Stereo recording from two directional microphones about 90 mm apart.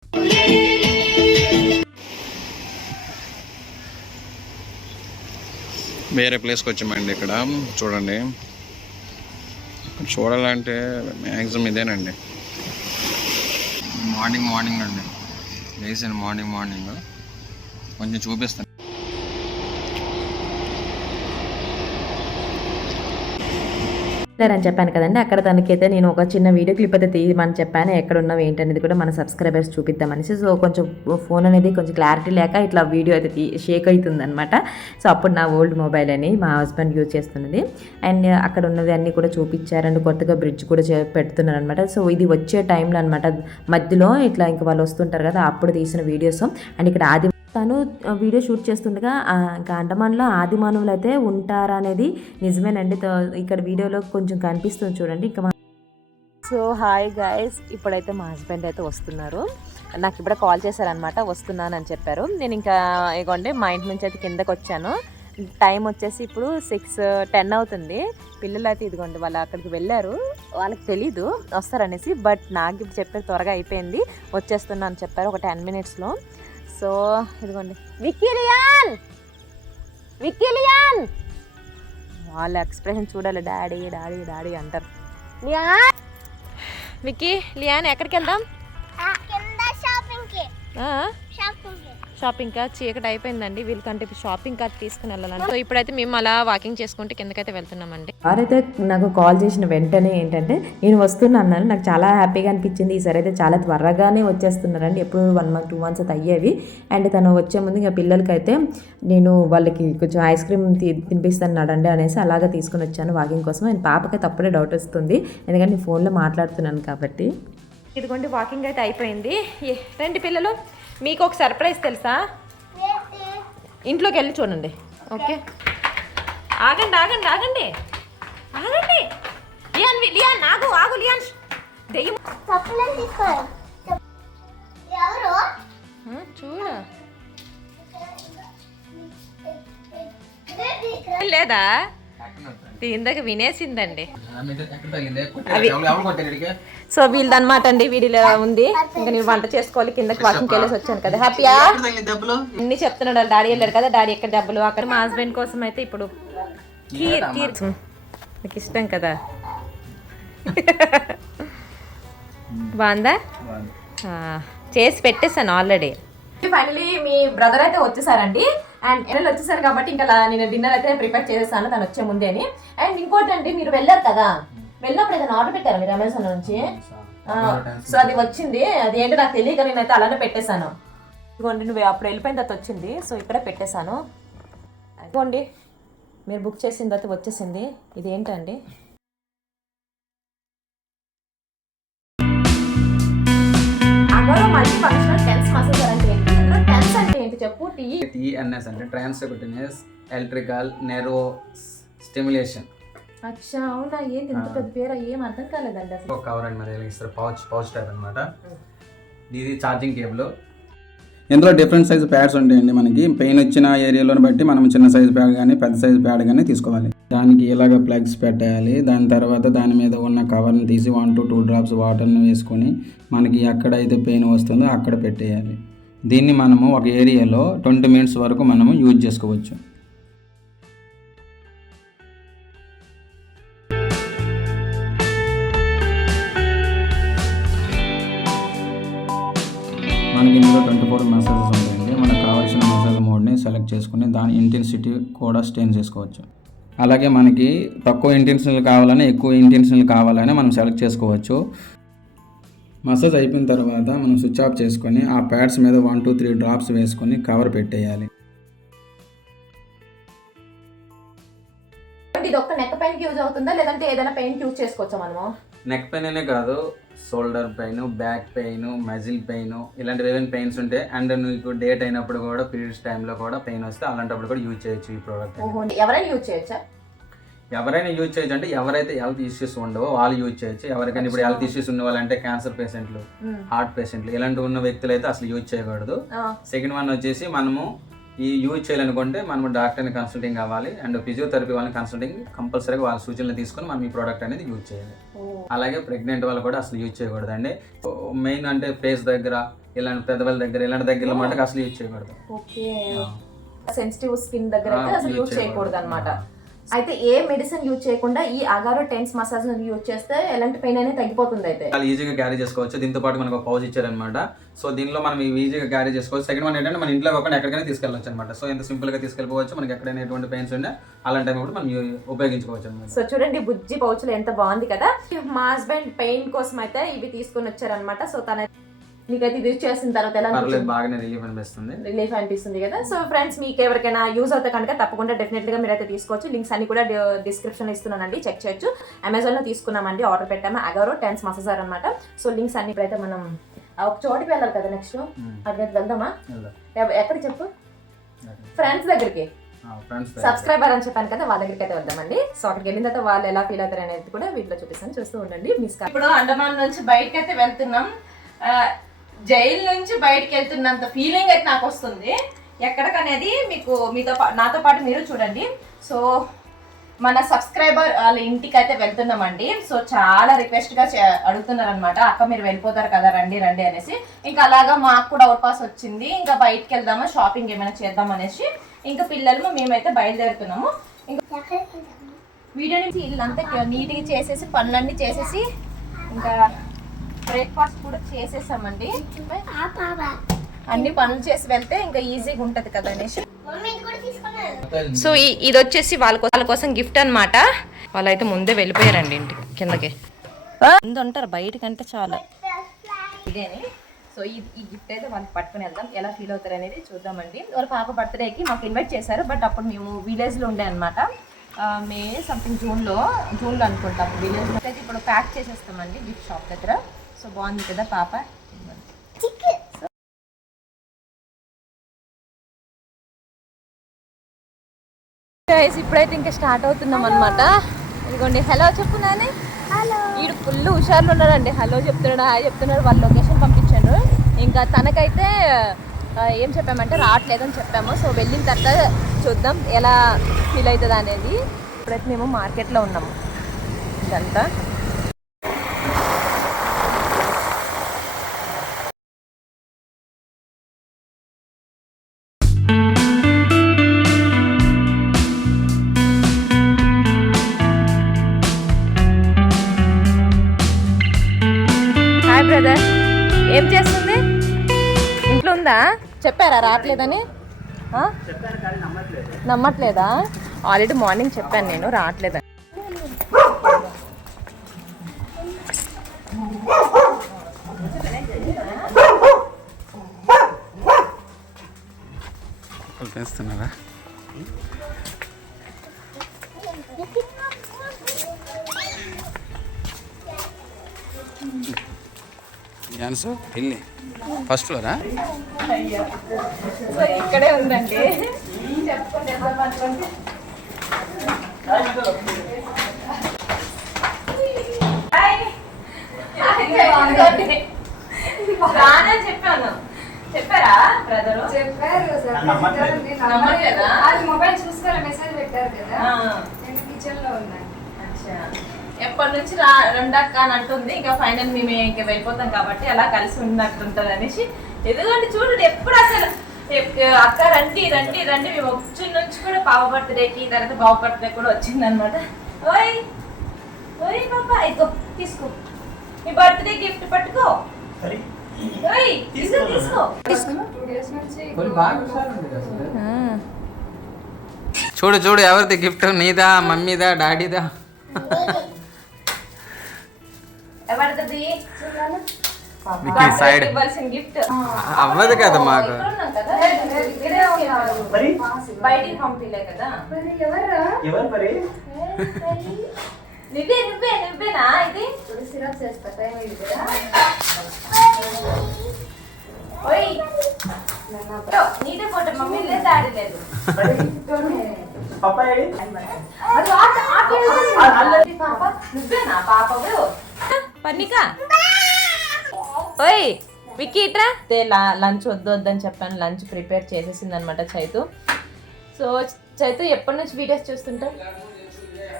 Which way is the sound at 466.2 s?
55° right (ahead or behind).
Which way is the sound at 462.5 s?
10° right (ahead or behind).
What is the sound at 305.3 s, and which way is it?
A woman's voice, 40° right (ahead or behind).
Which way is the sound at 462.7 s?
Centre (ahead or behind).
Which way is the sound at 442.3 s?
20° right (ahead or behind).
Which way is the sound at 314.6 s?
5° right (ahead or behind).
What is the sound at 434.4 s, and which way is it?
Speech, 55° right (ahead or behind).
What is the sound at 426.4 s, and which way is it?
Speech, 40° right (ahead or behind).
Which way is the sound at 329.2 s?
15° right (ahead or behind).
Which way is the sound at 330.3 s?
15° left (ahead or behind).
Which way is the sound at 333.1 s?
40° right (ahead or behind).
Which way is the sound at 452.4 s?
Centre (ahead or behind).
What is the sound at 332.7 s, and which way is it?
A woman's voice, 25° right (ahead or behind).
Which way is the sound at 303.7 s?
40° right (ahead or behind).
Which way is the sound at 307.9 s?
20° right (ahead or behind).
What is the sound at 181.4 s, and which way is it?
A woman's voice, 35° right (ahead or behind).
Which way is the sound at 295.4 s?
15° left (ahead or behind).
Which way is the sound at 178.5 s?
35° right (ahead or behind).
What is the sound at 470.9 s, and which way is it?
Speech, 30° right (ahead or behind).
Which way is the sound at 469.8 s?
55° right (ahead or behind).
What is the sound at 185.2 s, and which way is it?
A woman's voice, 50° right (ahead or behind).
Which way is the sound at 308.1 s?
35° right (ahead or behind).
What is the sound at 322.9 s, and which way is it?
A woman's voice, 25° right (ahead or behind).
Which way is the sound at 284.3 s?
10° left (ahead or behind).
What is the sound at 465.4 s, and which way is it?
Music, 25° right (ahead or behind).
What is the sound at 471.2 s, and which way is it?
Speech, 50° right (ahead or behind).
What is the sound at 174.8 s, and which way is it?
A woman's voice, 35° right (ahead or behind).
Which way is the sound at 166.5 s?
30° right (ahead or behind).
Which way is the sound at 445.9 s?
Centre (ahead or behind).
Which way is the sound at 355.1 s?
15° right (ahead or behind).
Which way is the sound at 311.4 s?
Centre (ahead or behind).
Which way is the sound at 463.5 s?
15° right (ahead or behind).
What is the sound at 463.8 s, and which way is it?
Music, centre (ahead or behind).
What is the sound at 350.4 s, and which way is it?
A woman's voice, 45° right (ahead or behind).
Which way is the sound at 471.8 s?
30° right (ahead or behind).